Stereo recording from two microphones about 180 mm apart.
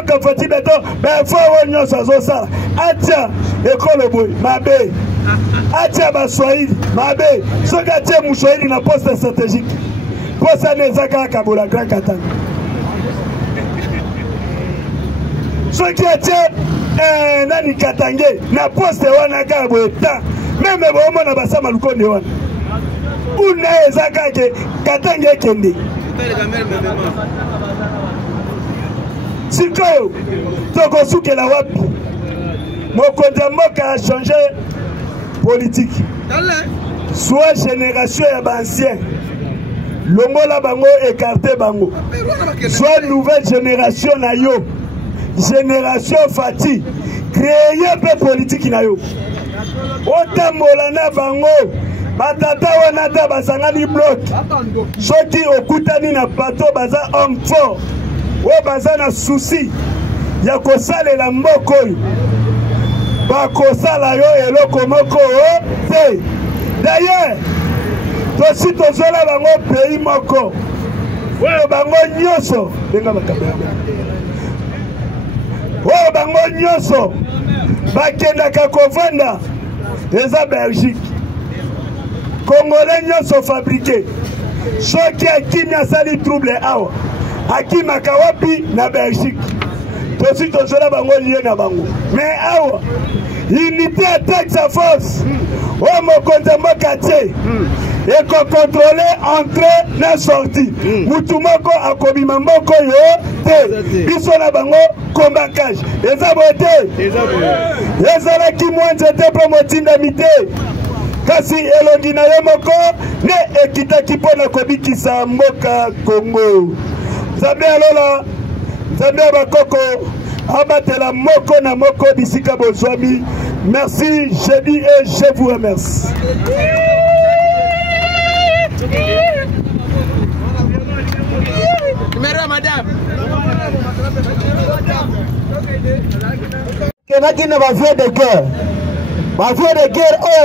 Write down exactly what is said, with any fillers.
ka fati beto ba fo wonyo so sala atia ekole boy mabe atia ba Swahili mabe soka tie mu Swahili na poste stratégique poste nezaka kabola Grand Katanga soki atia eh nani Katange na poste wana ka boeta même bo na basama lukonde wana una ezaka ke Katange kende sikoyo toko sukela wapi mokonde moka a changé politique soit génération ya ancien longola bango écarté bango soit nouvelle génération na yo génération Fati créer peu politique na yo otambola na bango batata wana ta basangani bloc soki okutani na bato baza homme fort o baza na souci ya kosalela mboko oyo bakosala yo eloko moko te. D'ailleurs tosi tozola bango pays moko oyo bango nyonso denga bakabela oyo bango nyonso bakendaka kovanda eza Belgique Congolais nyonso fabriqué soki akimi asali trouble awa akimaka wapi na Belgique tosi tozola bango lié na bango mais awa unité attaque sa force o mokonzi mboka tie et qu'on contrôle entrée na sortie mutu moko akobima mboko yo te biso na bango kombakage eza bote ezala ki mwanze te po motinda mite kasi elongi na yo moko ne ekitaki pona kobikisa mboka Congo Nzambe alola Nzambe bakoko abatela moko na moko bisika bozwami. Merci, je dis et je vous remercie. Madame. Qui n'a pas fait de guerre. Ma fait de guerre.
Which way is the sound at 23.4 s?
20° right (ahead or behind).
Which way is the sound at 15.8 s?
20° right (ahead or behind).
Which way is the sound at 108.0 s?
15° right (ahead or behind).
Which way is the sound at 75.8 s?
15° right (ahead or behind).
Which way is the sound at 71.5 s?
15° right (ahead or behind).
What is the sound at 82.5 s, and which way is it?
A man's voice, 20° right (ahead or behind).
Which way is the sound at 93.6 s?
20° right (ahead or behind).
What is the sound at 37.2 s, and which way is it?
A man's voice, 20° right (ahead or behind).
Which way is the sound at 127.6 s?
10° right (ahead or behind).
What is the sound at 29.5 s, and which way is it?
A man's voice, 20° right (ahead or behind).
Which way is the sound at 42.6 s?
20° right (ahead or behind).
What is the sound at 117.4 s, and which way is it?
A man's voice, 15° right (ahead or behind).